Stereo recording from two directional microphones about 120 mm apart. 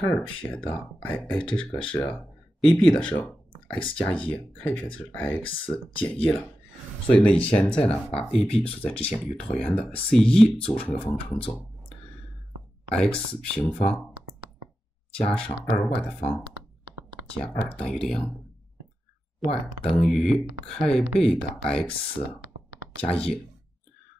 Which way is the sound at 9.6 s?
10° left (ahead or behind).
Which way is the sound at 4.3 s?
10° left (ahead or behind).